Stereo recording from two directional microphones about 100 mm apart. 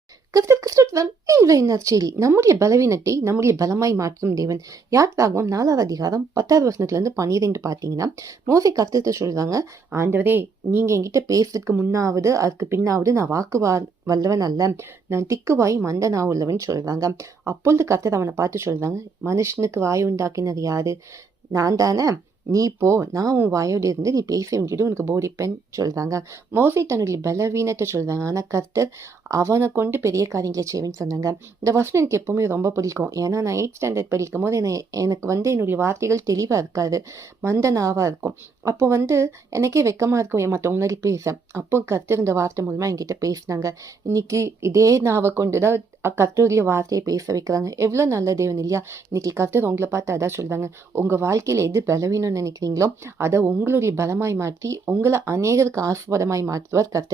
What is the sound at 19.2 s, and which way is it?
Speech, 30° right (ahead or behind).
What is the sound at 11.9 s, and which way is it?
Speech, 30° right (ahead or behind).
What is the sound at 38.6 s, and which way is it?
A woman's voice, 30° right (ahead or behind).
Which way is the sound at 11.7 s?
20° right (ahead or behind).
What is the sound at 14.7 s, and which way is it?
Speech, 30° right (ahead or behind).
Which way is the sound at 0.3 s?
30° right (ahead or behind).